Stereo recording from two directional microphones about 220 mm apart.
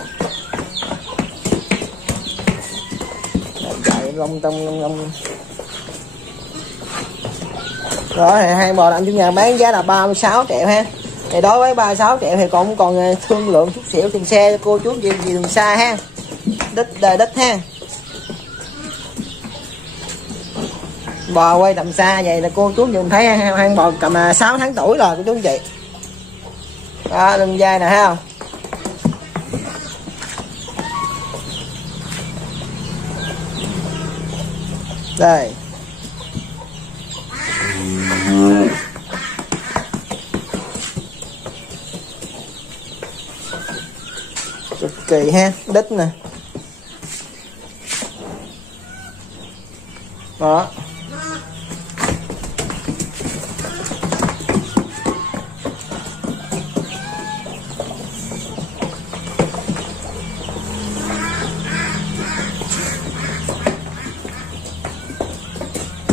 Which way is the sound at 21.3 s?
Centre (ahead or behind).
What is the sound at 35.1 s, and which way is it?
Speech, 5° right (ahead or behind).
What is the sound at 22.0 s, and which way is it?
Speech, 5° right (ahead or behind).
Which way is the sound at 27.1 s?
Centre (ahead or behind).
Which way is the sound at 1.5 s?
25° left (ahead or behind).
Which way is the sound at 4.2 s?
10° right (ahead or behind).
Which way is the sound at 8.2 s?
10° right (ahead or behind).